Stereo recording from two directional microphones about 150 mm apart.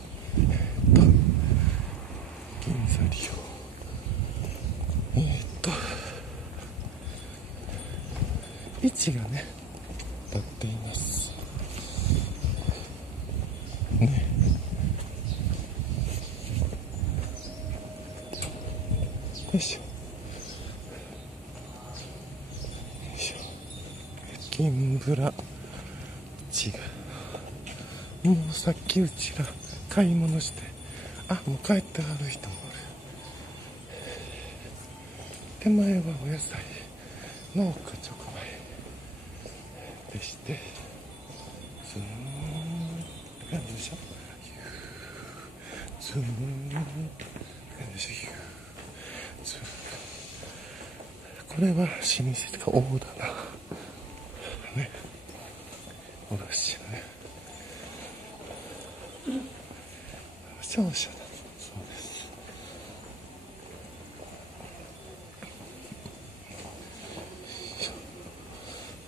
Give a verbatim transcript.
と銀座利用えー、っと位置がね立っていますね。よいしょよいしょ銀ブラ地がもうさっきうちが買い物してあもう帰ってはる人もおる。手前はお野菜農家直売でしてずーんって感じでしょ。ずーんって感じでしょ。ずーんこれは老舗とか大だなねおろしのね商社だそうです。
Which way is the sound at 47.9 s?
Centre (ahead or behind).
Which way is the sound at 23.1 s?
50° left (ahead or behind).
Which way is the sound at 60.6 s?
20° left (ahead or behind).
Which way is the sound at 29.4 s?
5° right (ahead or behind).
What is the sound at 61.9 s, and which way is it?
Train, 25° left (ahead or behind).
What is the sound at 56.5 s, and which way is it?
Speech, 10° left (ahead or behind).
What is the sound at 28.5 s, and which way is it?
Speech, 25° left (ahead or behind).